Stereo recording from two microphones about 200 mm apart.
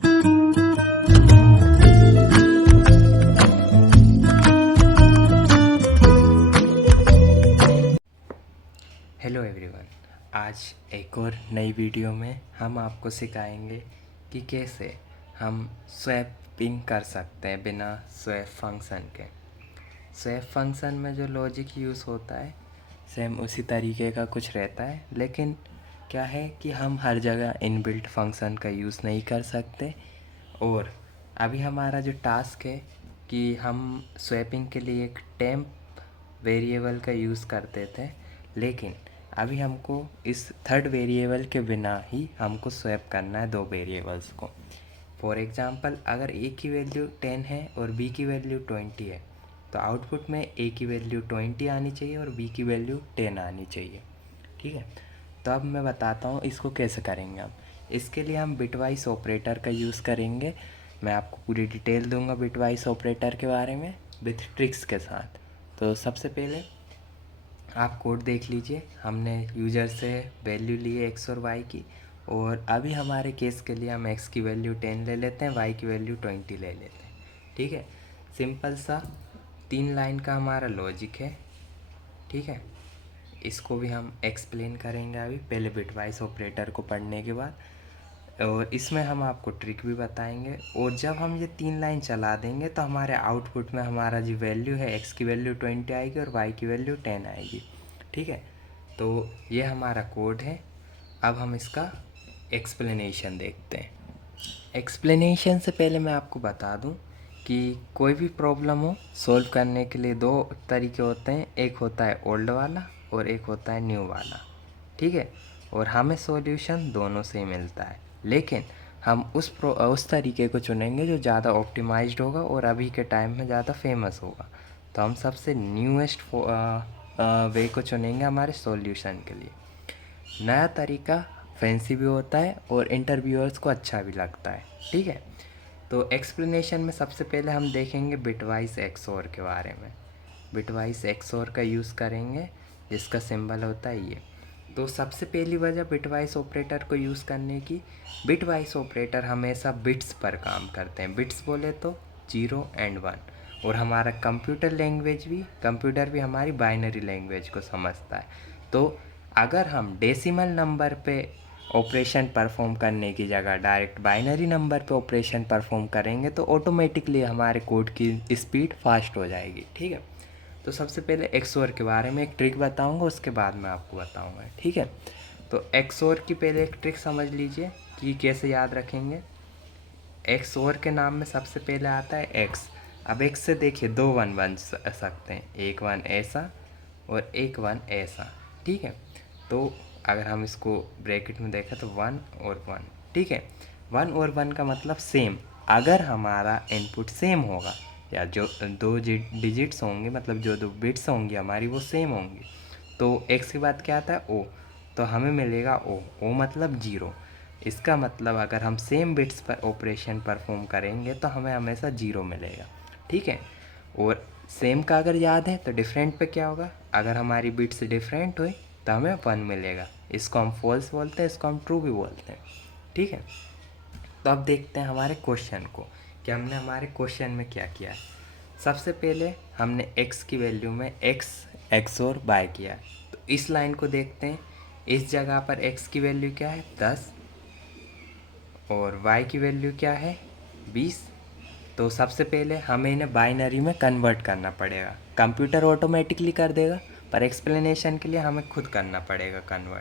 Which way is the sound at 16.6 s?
40° left (ahead or behind).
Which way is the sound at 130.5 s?
40° left (ahead or behind).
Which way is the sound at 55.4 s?
40° left (ahead or behind).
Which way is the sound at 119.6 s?
40° left (ahead or behind).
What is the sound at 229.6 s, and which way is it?
Speech, 40° left (ahead or behind).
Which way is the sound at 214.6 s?
40° left (ahead or behind).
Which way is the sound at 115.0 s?
55° left (ahead or behind).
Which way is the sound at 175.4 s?
45° left (ahead or behind).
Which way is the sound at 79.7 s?
55° left (ahead or behind).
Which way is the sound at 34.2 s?
60° left (ahead or behind).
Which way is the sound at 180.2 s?
50° left (ahead or behind).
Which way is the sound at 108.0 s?
55° left (ahead or behind).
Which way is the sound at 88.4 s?
35° left (ahead or behind).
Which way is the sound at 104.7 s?
45° left (ahead or behind).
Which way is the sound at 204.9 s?
40° left (ahead or behind).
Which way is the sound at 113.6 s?
55° left (ahead or behind).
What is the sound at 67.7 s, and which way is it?
A man's voice, 40° left (ahead or behind).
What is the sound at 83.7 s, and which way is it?
Speech, 55° left (ahead or behind).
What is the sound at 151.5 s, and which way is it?
Speech, 60° left (ahead or behind).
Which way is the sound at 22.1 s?
85° left.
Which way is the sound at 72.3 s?
35° left (ahead or behind).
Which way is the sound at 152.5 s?
45° left (ahead or behind).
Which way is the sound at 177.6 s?
55° left (ahead or behind).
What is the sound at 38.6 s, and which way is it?
Speech, 35° left (ahead or behind).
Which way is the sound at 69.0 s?
40° left (ahead or behind).